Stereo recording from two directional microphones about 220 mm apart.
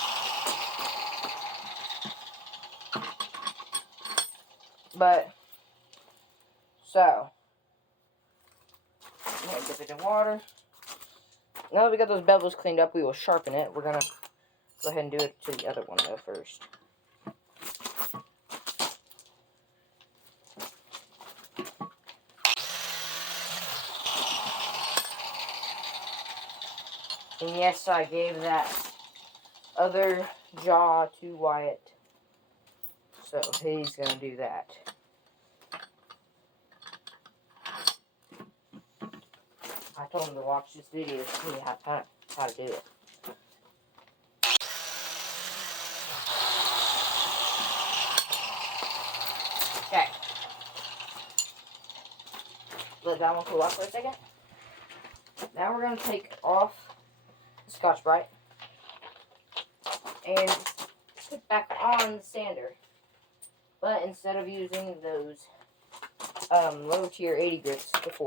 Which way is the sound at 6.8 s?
20° left (ahead or behind).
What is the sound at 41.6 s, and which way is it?
Speech, 25° left (ahead or behind).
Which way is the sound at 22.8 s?
Centre (ahead or behind).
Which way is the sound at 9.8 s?
10° left (ahead or behind).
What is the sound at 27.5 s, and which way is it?
Cutlery, 10° left (ahead or behind).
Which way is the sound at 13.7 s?
15° left (ahead or behind).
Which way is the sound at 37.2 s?
20° right (ahead or behind).